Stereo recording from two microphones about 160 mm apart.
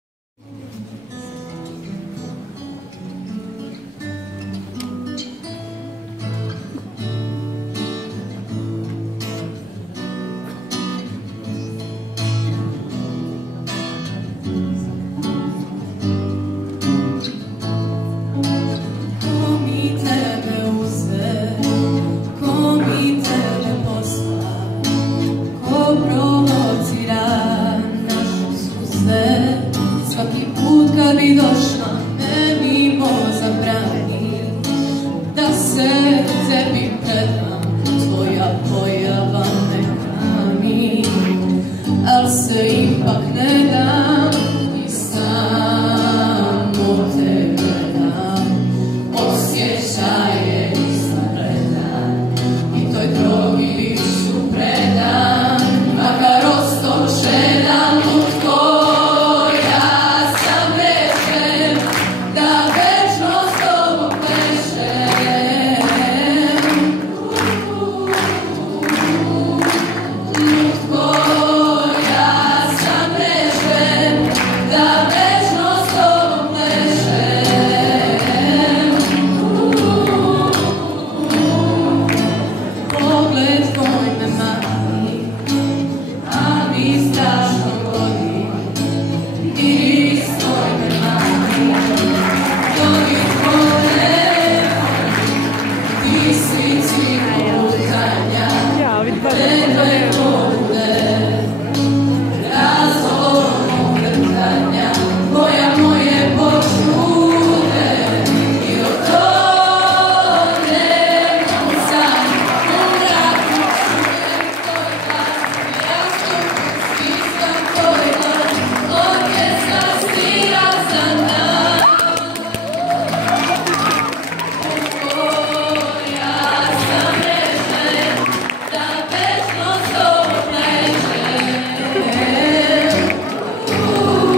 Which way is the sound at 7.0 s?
20° right (ahead or behind).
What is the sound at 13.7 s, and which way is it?
Music, 20° right (ahead or behind).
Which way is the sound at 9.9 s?
20° right (ahead or behind).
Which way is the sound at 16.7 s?
20° right (ahead or behind).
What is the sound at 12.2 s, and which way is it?
Music, 20° right (ahead or behind).